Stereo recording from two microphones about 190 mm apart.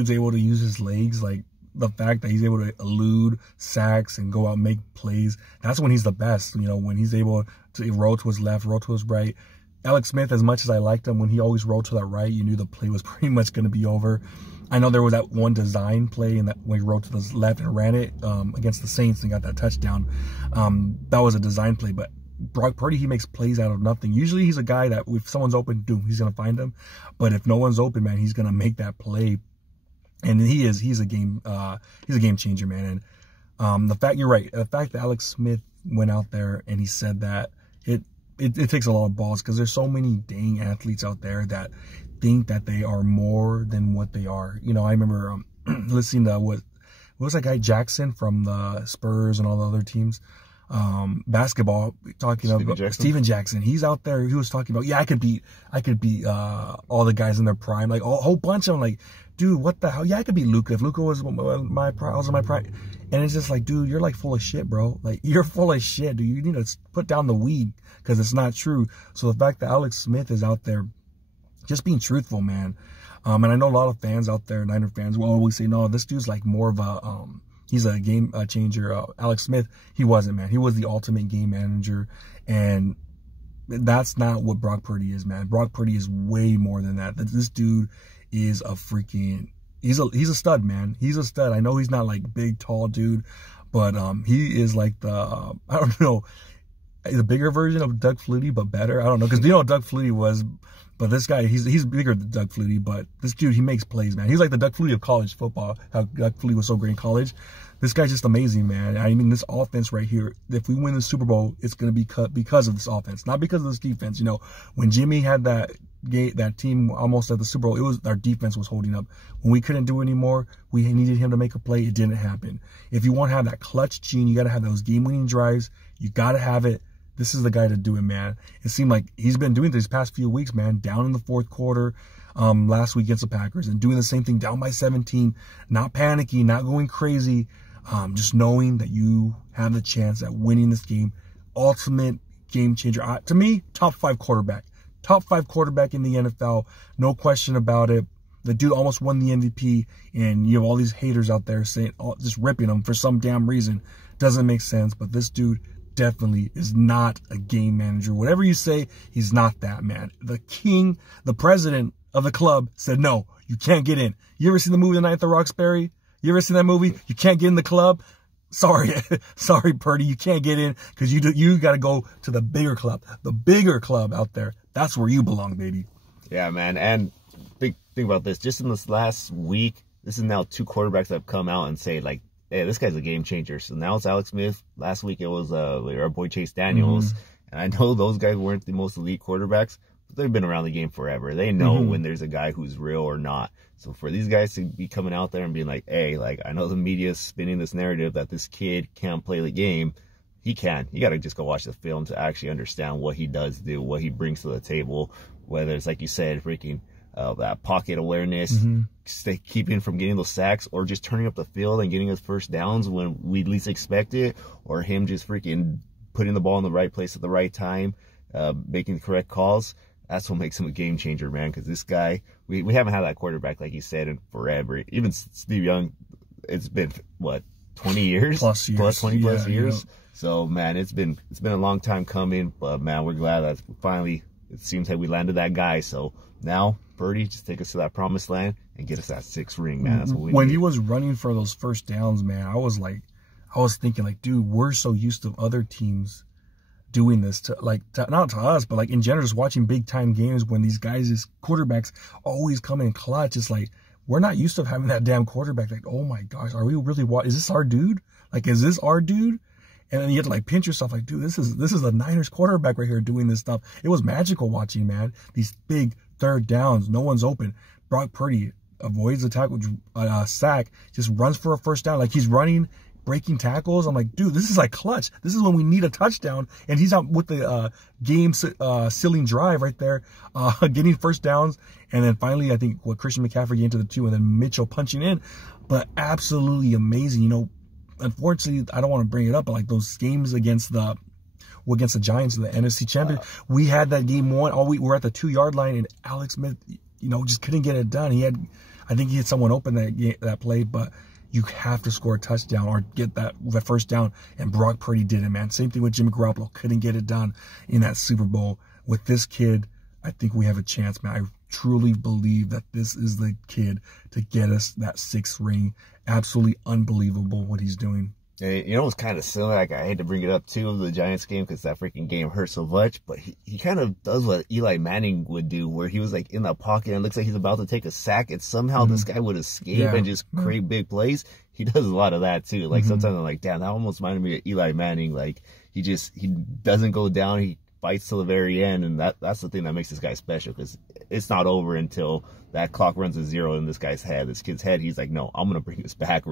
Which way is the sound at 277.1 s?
15° right (ahead or behind).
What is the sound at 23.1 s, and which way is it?
Speech, 15° right (ahead or behind).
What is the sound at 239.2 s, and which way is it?
Speech, 35° left (ahead or behind).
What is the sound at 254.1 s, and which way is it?
Speech, 15° right (ahead or behind).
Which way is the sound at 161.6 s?
15° right (ahead or behind).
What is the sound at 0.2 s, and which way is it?
Speech, 15° right (ahead or behind).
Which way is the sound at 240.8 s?
15° right (ahead or behind).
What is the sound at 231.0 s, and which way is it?
Speech, 15° left (ahead or behind).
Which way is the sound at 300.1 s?
15° right (ahead or behind).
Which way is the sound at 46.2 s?
15° right (ahead or behind).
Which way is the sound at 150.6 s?
15° right (ahead or behind).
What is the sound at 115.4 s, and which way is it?
Speech, 15° right (ahead or behind).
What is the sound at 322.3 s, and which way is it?
Speech, 15° left (ahead or behind).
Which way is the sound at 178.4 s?
15° left (ahead or behind).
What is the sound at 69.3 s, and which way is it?
Speech, 15° right (ahead or behind).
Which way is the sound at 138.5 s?
15° right (ahead or behind).